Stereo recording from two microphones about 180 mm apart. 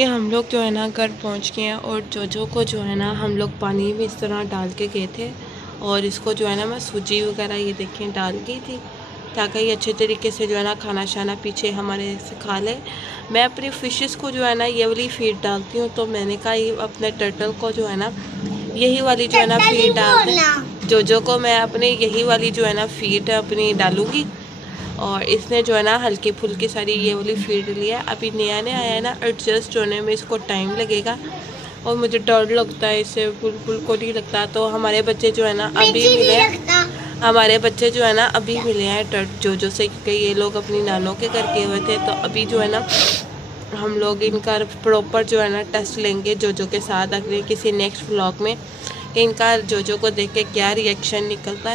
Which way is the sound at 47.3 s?
45° right (ahead or behind).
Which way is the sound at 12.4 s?
5° left (ahead or behind).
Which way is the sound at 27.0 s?
15° left (ahead or behind).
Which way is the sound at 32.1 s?
15° left (ahead or behind).